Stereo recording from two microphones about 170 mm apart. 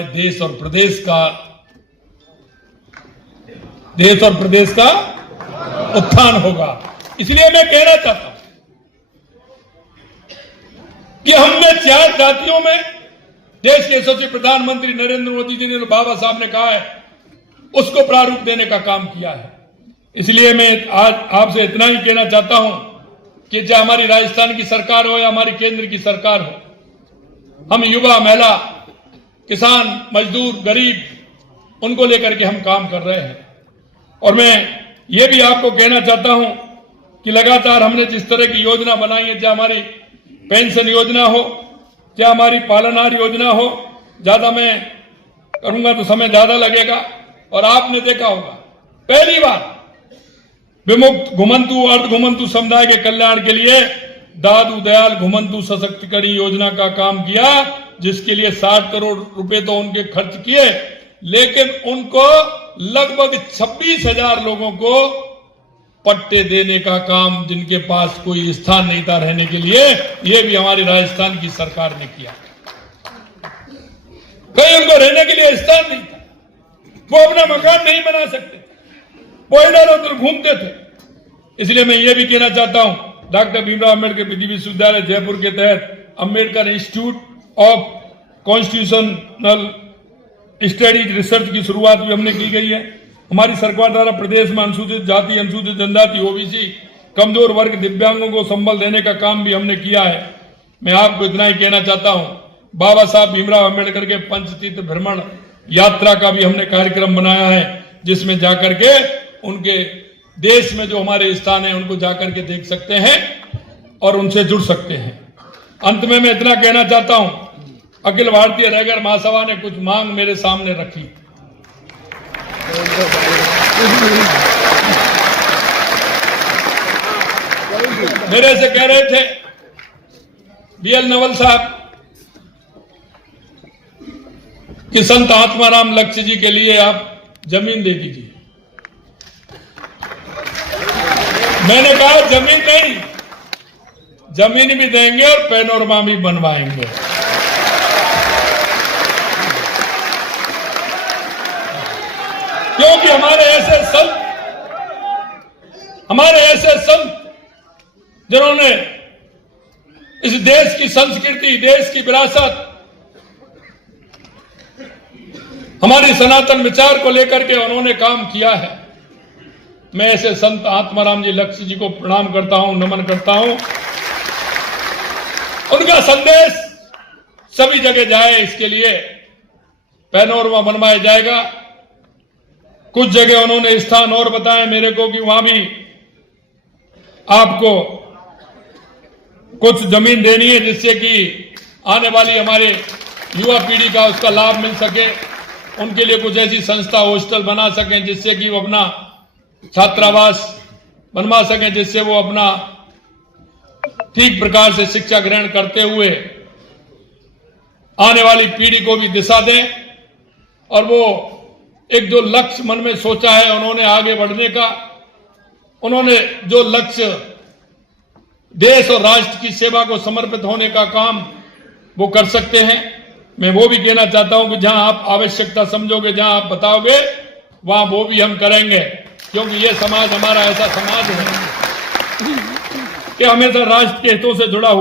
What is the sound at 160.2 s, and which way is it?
A man's voice, 30° left (ahead or behind).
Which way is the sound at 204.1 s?
30° left (ahead or behind).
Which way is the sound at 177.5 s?
30° left (ahead or behind).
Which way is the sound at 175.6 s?
35° left (ahead or behind).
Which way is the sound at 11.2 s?
35° left (ahead or behind).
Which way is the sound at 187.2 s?
30° left (ahead or behind).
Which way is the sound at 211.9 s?
30° left (ahead or behind).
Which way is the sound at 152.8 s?
30° left (ahead or behind).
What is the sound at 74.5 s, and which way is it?
A man's voice, 35° left (ahead or behind).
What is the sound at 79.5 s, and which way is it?
A man's voice, 35° left (ahead or behind).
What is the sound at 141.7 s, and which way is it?
A man's voice, 35° left (ahead or behind).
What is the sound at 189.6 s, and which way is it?
A man's voice, 30° left (ahead or behind).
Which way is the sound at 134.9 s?
30° left (ahead or behind).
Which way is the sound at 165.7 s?
30° left (ahead or behind).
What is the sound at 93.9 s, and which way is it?
A man's voice, 30° left (ahead or behind).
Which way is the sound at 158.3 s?
30° left (ahead or behind).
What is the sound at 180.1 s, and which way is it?
A man's voice, 30° left (ahead or behind).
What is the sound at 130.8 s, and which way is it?
A man's voice, 30° left (ahead or behind).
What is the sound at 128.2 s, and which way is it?
A man's voice, 35° left (ahead or behind).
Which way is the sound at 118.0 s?
30° left (ahead or behind).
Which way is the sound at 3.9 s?
35° left (ahead or behind).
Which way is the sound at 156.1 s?
35° left (ahead or behind).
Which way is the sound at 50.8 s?
30° left (ahead or behind).